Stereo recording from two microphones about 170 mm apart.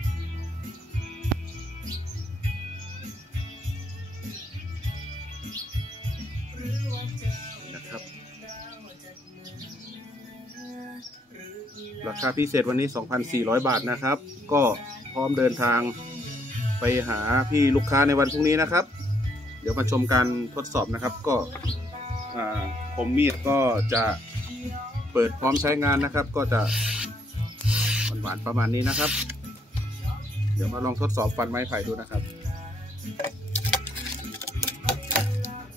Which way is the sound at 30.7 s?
15° right (ahead or behind).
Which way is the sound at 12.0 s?
20° right (ahead or behind).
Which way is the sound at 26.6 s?
5° right (ahead or behind).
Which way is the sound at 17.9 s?
20° right (ahead or behind).